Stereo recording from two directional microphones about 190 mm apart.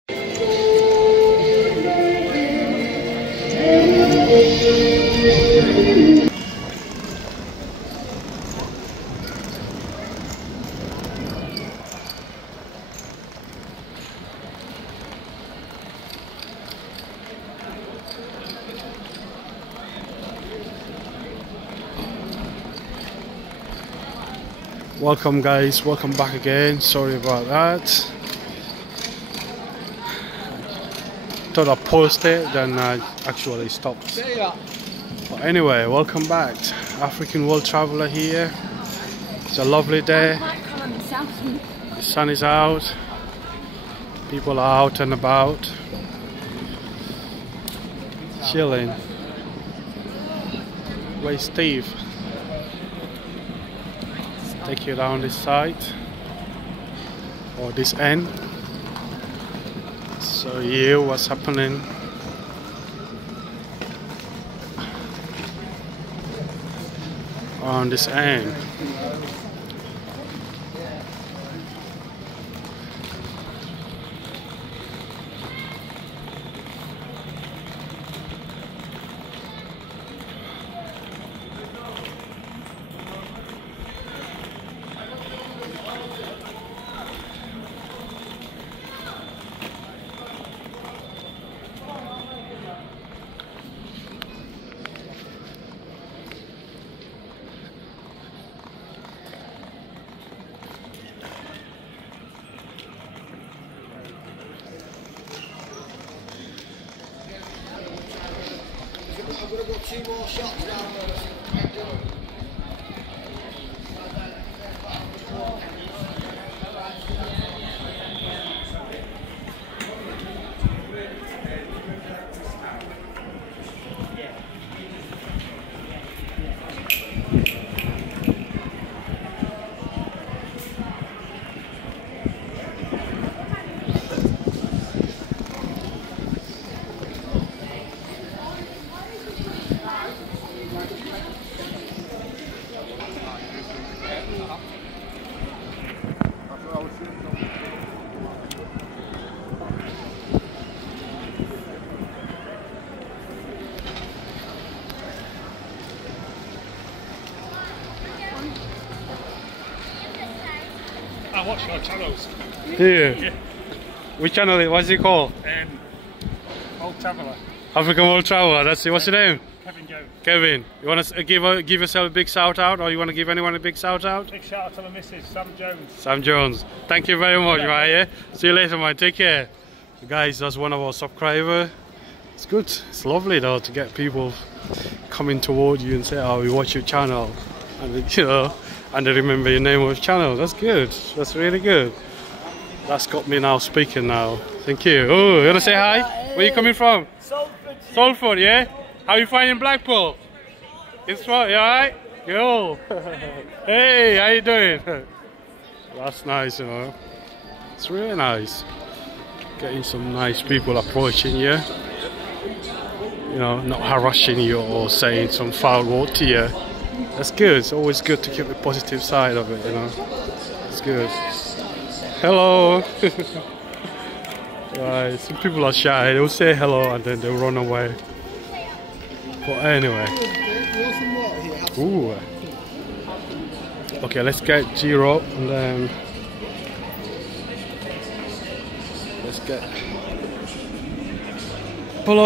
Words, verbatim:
Welcome guys, welcome back again. Sorry about that. Thought I paused it, then I actually stopped. But anyway, welcome back. African World Traveller here. It's a lovely day. The sun is out. People are out and about. Chilling. Where's Steve? Take you down this side or this end. So here, what's happening? On this end. Two more shots down. I watch your channels. Do you? Yeah. Which channel? What's it called? Um, World Traveller. African World Traveller. That's it. What's your name? Kevin Jones. Kevin, you want to give a, give yourself a big shout out, or you want to give anyone a big shout out? Big shout out to the missus, Sam Jones. Sam Jones. Thank you very much, yeah. Right here. See you later, man. Take care. So guys, that's one of our subscribers. It's good. It's lovely though to get people coming toward you and say, "Oh, we watch your channel," and you know. And I remember your name of the channel. That's good. That's really good. That's got me now speaking now. Thank you. Oh, you wanna say hi? Where are you coming from? Salford. Salford, yeah? How are you finding Blackpool? It's what? You alright? Yo. Hey, how you doing? That's nice, you know. It's really nice. Getting some nice people approaching you. You know, not harassing you or saying some foul word to you. That's good. It's always good to keep the positive side of it, you know. It's good. Hello. Right, some people are shy. They'll say hello and then they'll run away. But anyway. Ooh. Okay, let's get Giro and then let's get.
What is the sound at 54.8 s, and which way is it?
Speech, centre (ahead or behind).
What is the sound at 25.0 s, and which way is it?
Speech, 10° right (ahead or behind).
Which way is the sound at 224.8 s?
15° left (ahead or behind).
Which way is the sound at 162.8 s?
20° left (ahead or behind).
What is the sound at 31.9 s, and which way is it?
Speech, 5° right (ahead or behind).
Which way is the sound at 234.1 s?
5° left (ahead or behind).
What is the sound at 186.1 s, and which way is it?
Speech, 5° right (ahead or behind).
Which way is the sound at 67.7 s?
5° right (ahead or behind).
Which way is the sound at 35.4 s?
5° left (ahead or behind).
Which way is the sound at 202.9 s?
20° left (ahead or behind).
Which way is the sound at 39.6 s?
5° right (ahead or behind).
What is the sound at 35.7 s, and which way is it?
Speech, 10° right (ahead or behind).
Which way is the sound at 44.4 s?
5° right (ahead or behind).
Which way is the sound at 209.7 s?
5° left (ahead or behind).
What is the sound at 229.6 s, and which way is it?
Speech, centre (ahead or behind).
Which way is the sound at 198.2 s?
5° left (ahead or behind).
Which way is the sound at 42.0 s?
10° left (ahead or behind).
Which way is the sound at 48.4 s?
10° right (ahead or behind).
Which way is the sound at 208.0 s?
5° left (ahead or behind).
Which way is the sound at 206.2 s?
15° left (ahead or behind).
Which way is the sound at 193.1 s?
5° right (ahead or behind).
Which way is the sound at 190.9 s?
15° left (ahead or behind).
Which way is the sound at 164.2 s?
15° left (ahead or behind).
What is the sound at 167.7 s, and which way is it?
Speech, 20° left (ahead or behind).